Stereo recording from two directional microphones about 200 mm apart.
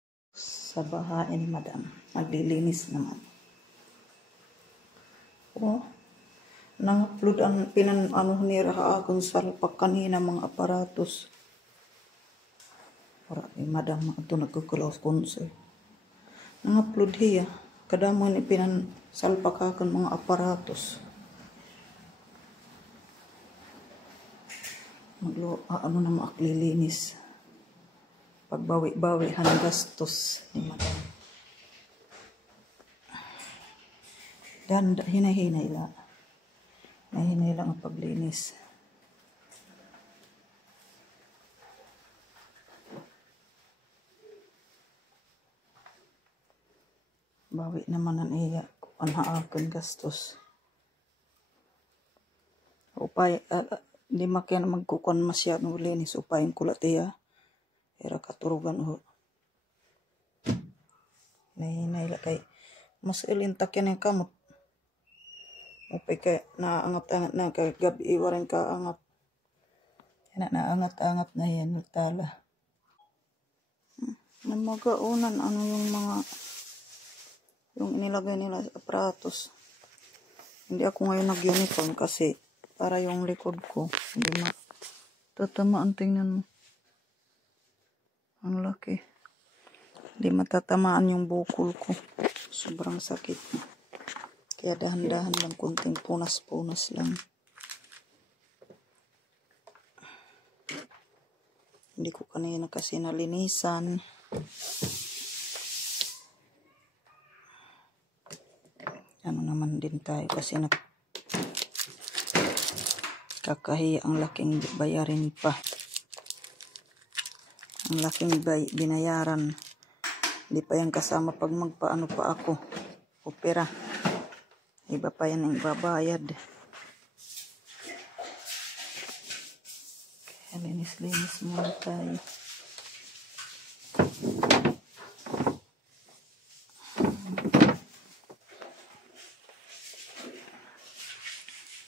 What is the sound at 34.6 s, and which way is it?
Speech, 30° left (ahead or behind).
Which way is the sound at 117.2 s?
25° right (ahead or behind).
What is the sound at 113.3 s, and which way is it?
Speech, 25° left (ahead or behind).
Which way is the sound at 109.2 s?
25° left (ahead or behind).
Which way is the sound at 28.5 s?
10° left (ahead or behind).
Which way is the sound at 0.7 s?
15° left (ahead or behind).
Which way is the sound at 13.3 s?
20° left (ahead or behind).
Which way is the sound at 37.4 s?
15° left (ahead or behind).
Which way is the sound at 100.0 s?
25° left (ahead or behind).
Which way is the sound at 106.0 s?
25° right (ahead or behind).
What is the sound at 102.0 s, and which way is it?
Speech, 20° left (ahead or behind).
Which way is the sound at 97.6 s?
10° right (ahead or behind).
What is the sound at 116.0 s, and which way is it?
Crumpling, 30° right (ahead or behind).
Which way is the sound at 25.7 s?
20° left (ahead or behind).